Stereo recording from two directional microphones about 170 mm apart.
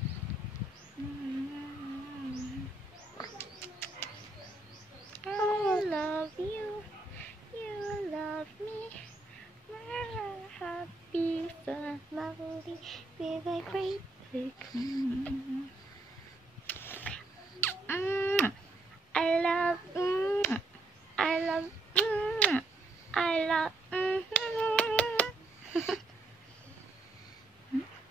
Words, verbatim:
I love you, you love me. My happy, so lovely, with a great big mm. Mm. I love, mm. I love, mm. I love. Mm.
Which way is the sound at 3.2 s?
15° left (ahead or behind).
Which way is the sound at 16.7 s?
10° left (ahead or behind).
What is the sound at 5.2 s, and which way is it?
Child singing, 5° left (ahead or behind).